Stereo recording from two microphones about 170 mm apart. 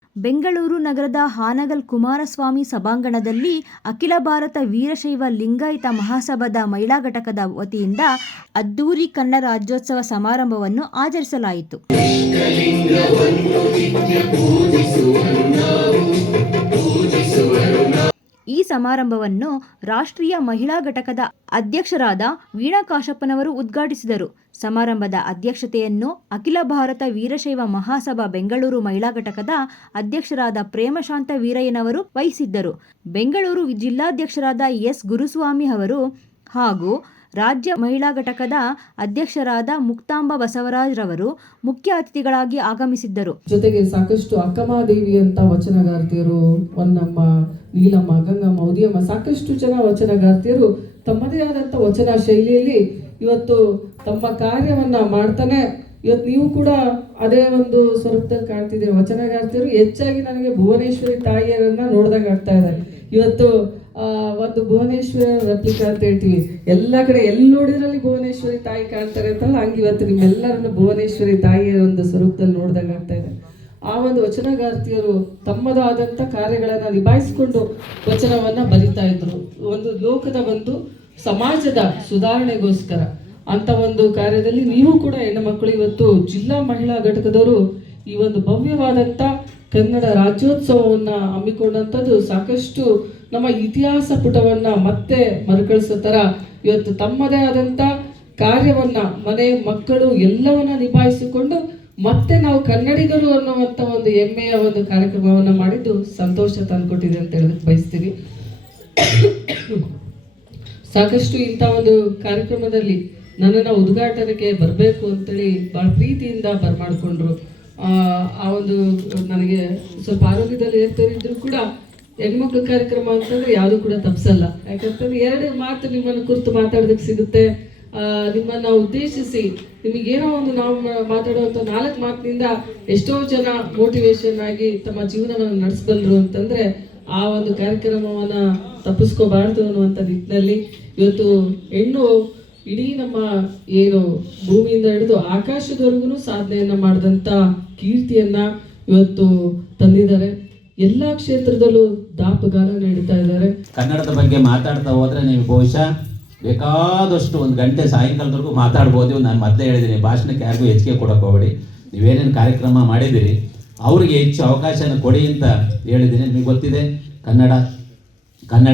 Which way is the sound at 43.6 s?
30° right (ahead or behind).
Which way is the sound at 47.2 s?
30° right (ahead or behind).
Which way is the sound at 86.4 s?
40° right (ahead or behind).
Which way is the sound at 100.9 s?
60° right (ahead or behind).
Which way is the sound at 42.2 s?
15° left (ahead or behind).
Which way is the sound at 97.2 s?
60° right (ahead or behind).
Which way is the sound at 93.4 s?
55° right (ahead or behind).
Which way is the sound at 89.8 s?
45° right (ahead or behind).